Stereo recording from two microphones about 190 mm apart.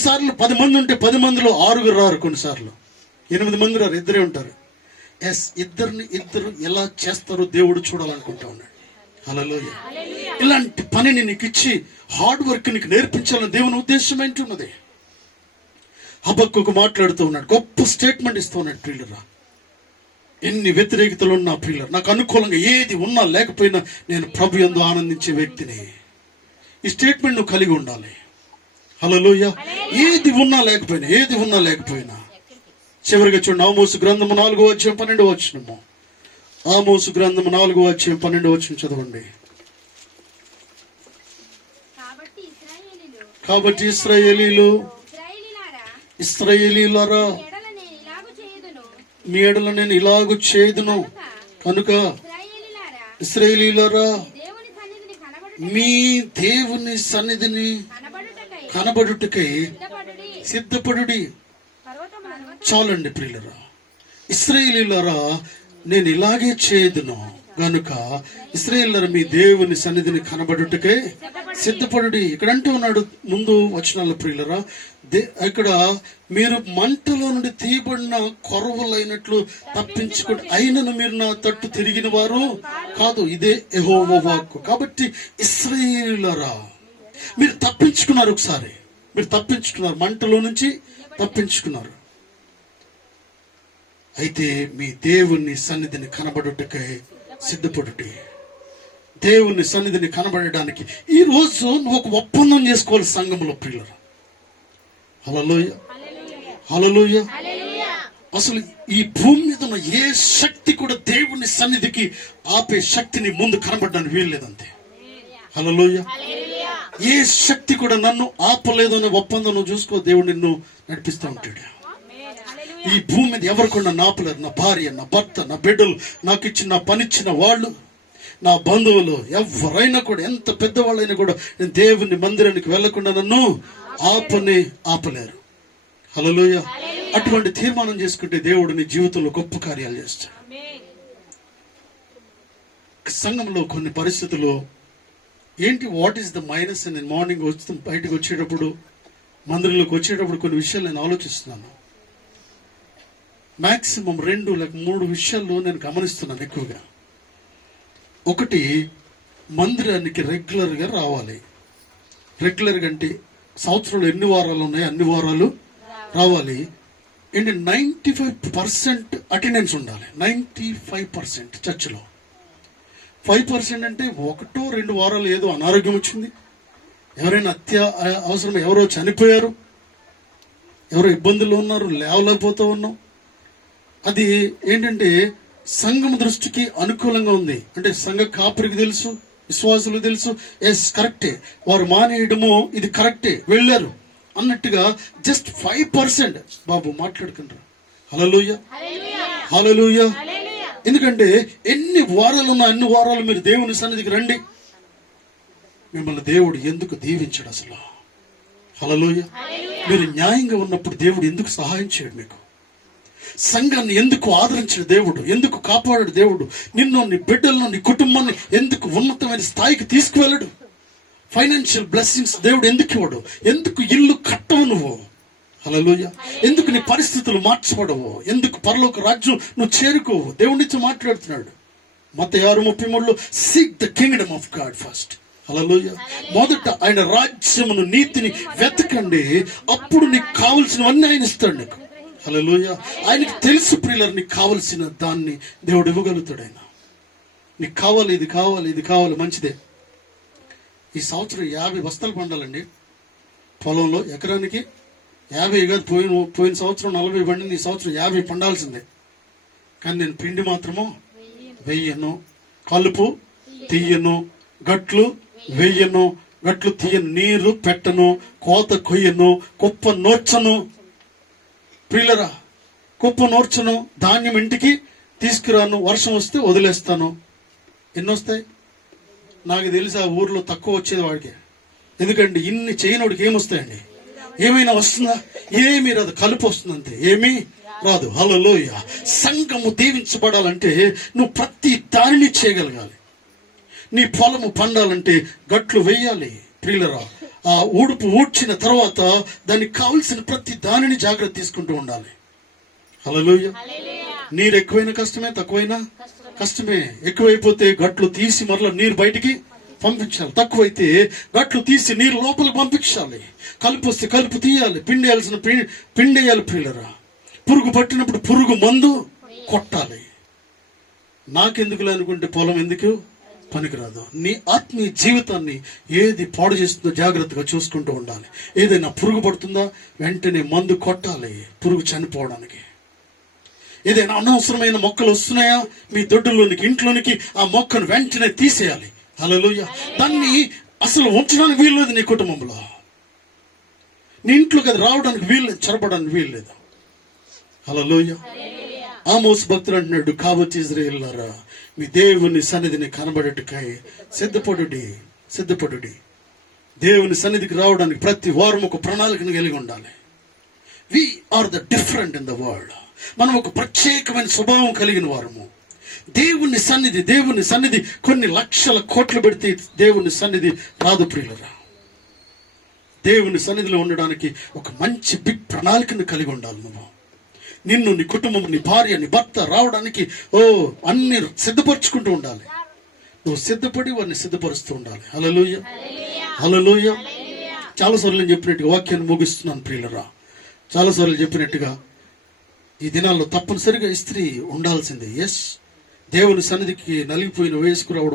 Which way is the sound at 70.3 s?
50° left (ahead or behind).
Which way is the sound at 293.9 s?
50° left (ahead or behind).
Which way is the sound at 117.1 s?
50° left (ahead or behind).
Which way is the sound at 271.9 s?
50° left (ahead or behind).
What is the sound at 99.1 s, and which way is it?
Speech, 50° left (ahead or behind).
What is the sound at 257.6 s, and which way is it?
Speech, 50° left (ahead or behind).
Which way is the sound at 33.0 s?
50° left (ahead or behind).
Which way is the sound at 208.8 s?
50° left (ahead or behind).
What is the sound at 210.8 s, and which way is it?
Speech, 50° left (ahead or behind).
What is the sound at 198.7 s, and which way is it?
A woman's voice, centre (ahead or behind).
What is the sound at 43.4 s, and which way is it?
A man's voice, 50° left (ahead or behind).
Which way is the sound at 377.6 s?
50° left (ahead or behind).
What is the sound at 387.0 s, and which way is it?
Child singing, centre (ahead or behind).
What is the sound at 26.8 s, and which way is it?
A man's voice, 50° left (ahead or behind).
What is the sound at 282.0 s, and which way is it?
Speech, 50° left (ahead or behind).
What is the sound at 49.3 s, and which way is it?
Speech, 45° left (ahead or behind).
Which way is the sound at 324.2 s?
50° left (ahead or behind).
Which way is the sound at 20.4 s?
50° left (ahead or behind).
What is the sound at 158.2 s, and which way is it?
Speech, 50° left (ahead or behind).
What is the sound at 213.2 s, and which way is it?
Speech, 50° left (ahead or behind).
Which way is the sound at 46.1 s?
50° left (ahead or behind).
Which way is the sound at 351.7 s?
50° left (ahead or behind).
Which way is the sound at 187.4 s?
50° left (ahead or behind).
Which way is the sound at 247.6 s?
50° left (ahead or behind).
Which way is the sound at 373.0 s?
50° left (ahead or behind).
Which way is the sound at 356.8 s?
50° left (ahead or behind).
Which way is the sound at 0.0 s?
50° left (ahead or behind).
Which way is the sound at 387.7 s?
50° left (ahead or behind).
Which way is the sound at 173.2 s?
50° left (ahead or behind).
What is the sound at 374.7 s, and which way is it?
Speech, 50° left (ahead or behind).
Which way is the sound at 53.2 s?
50° left (ahead or behind).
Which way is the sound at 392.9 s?
50° left (ahead or behind).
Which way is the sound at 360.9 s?
50° left (ahead or behind).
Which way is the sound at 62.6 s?
50° left (ahead or behind).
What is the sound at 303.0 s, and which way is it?
Speech, 50° left (ahead or behind).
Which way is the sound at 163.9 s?
50° left (ahead or behind).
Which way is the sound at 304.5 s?
50° left (ahead or behind).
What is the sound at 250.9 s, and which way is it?
Speech, 50° left (ahead or behind).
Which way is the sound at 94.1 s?
50° left (ahead or behind).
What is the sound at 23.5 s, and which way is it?
A man's voice, 50° left (ahead or behind).